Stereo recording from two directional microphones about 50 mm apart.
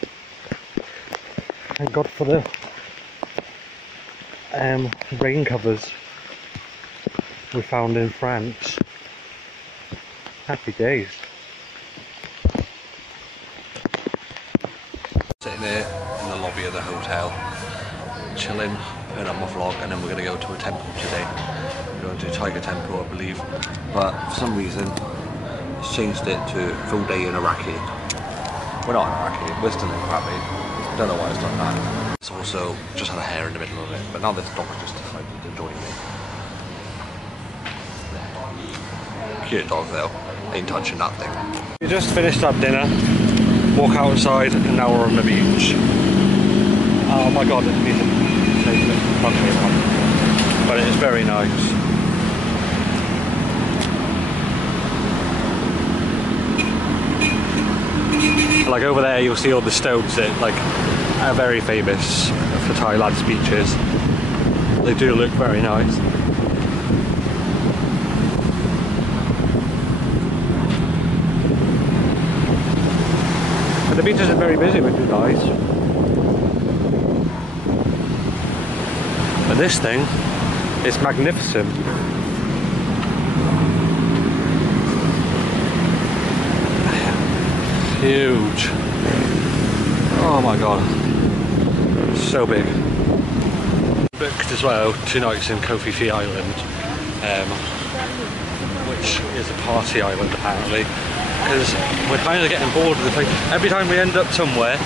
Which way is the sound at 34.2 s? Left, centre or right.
Left.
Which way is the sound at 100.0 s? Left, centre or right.
Centre.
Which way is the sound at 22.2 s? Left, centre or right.
Centre.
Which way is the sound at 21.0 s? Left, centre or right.
Centre.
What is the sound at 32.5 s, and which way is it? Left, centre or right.
Speech, centre.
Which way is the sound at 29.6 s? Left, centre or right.
Centre.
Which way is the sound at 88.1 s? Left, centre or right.
Centre.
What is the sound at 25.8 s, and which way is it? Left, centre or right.
Speech, centre.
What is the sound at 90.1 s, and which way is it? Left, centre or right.
Speech, centre.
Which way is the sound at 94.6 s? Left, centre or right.
Centre.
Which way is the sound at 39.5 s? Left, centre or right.
Centre.